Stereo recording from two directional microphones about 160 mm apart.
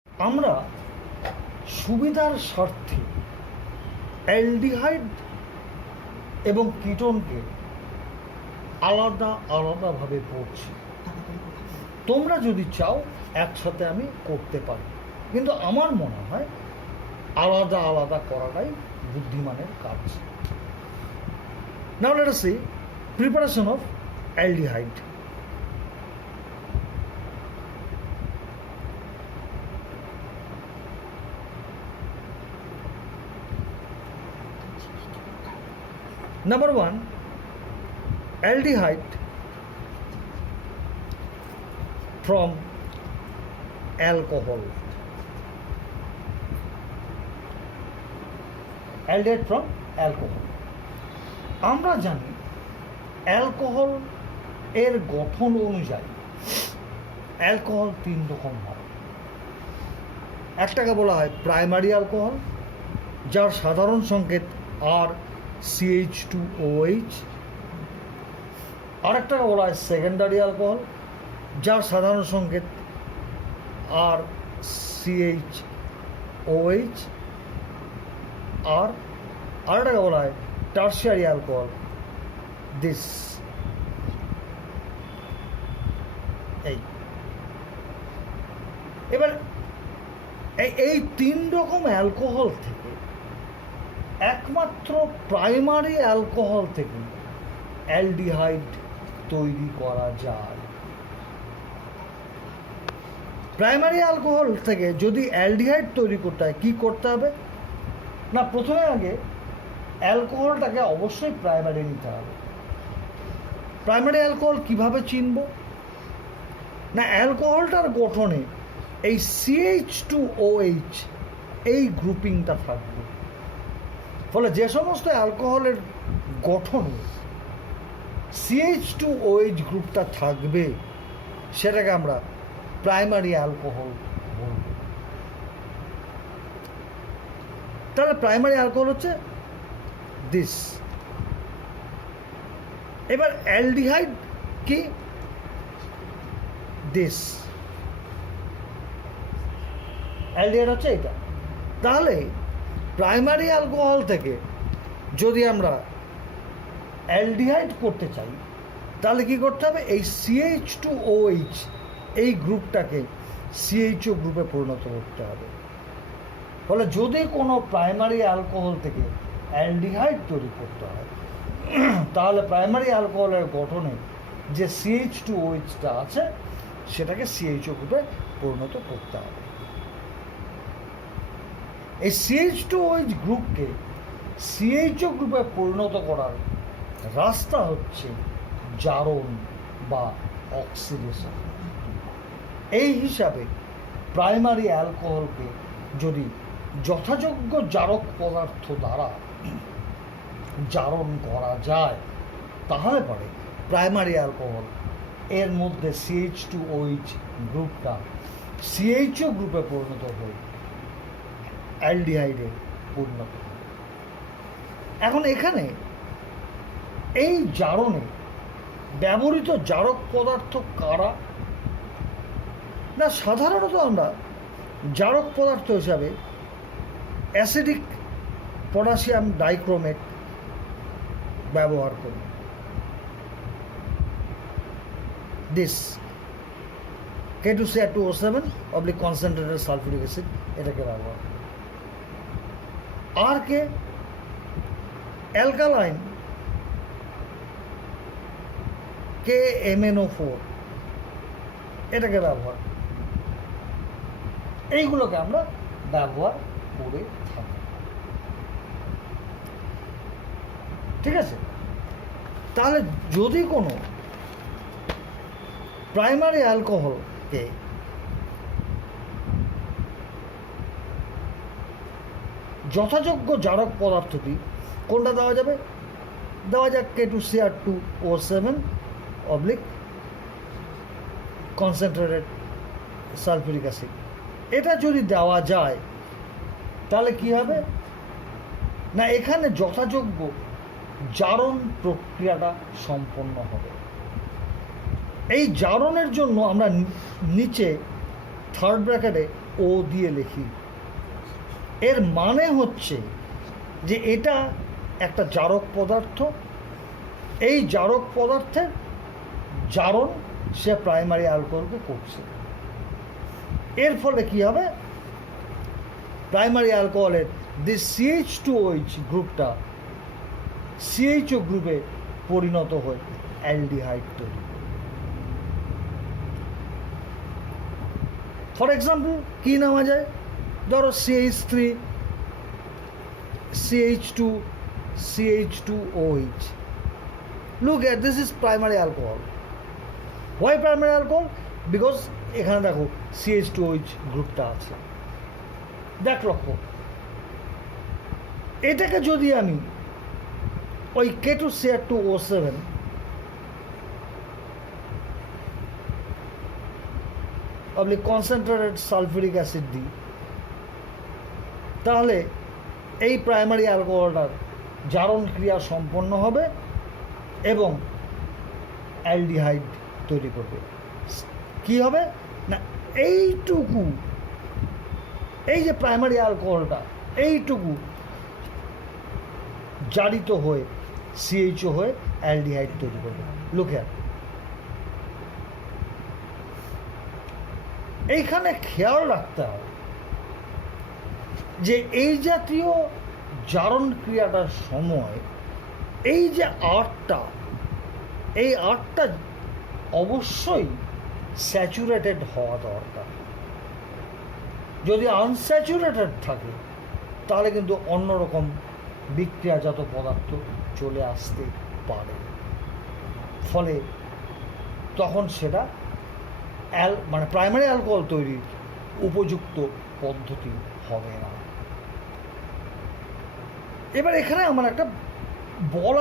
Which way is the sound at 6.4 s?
55° right (ahead or behind).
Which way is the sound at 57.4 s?
60° right (ahead or behind).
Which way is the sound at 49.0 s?
55° right (ahead or behind).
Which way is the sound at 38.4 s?
70° right (ahead or behind).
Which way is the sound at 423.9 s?
65° right (ahead or behind).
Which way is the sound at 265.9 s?
60° right (ahead or behind).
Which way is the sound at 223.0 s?
60° right (ahead or behind).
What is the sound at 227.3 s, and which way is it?
Speech, 60° right (ahead or behind).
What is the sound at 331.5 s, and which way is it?
A man's voice, 60° right (ahead or behind).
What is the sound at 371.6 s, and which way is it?
Speech, 50° right (ahead or behind).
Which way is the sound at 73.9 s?
60° right (ahead or behind).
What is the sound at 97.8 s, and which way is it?
A man's voice, 55° right (ahead or behind).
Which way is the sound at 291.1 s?
45° right (ahead or behind).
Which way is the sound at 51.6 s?
55° right (ahead or behind).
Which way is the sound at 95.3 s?
55° right (ahead or behind).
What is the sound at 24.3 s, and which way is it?
Speech, 65° right (ahead or behind).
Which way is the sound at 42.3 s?
60° right (ahead or behind).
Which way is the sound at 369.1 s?
50° right (ahead or behind).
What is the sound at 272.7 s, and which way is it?
Speech, 50° right (ahead or behind).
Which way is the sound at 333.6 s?
60° right (ahead or behind).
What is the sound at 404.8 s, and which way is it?
Speech, 45° right (ahead or behind).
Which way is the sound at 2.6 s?
45° right (ahead or behind).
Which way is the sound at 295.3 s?
55° right (ahead or behind).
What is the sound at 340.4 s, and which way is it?
A man's voice, 55° right (ahead or behind).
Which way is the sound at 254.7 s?
50° right (ahead or behind).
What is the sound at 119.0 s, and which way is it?
Speech, 60° right (ahead or behind).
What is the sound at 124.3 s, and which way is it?
Speech, 55° right (ahead or behind).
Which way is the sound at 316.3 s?
55° right (ahead or behind).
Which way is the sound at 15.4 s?
55° right (ahead or behind).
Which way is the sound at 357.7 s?
55° right (ahead or behind).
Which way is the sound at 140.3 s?
60° right (ahead or behind).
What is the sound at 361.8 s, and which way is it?
A man's voice, 55° right (ahead or behind).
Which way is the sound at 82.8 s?
60° right (ahead or behind).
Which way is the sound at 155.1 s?
70° right (ahead or behind).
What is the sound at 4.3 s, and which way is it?
Speech, 60° right (ahead or behind).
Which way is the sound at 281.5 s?
55° right (ahead or behind).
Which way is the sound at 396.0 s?
60° right (ahead or behind).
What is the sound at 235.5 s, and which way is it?
Speech, 60° right (ahead or behind).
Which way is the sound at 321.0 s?
50° right (ahead or behind).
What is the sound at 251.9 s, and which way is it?
Speech, 60° right (ahead or behind).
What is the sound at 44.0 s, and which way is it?
Speech, 65° right (ahead or behind).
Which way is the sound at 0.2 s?
60° right (ahead or behind).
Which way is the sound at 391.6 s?
55° right (ahead or behind).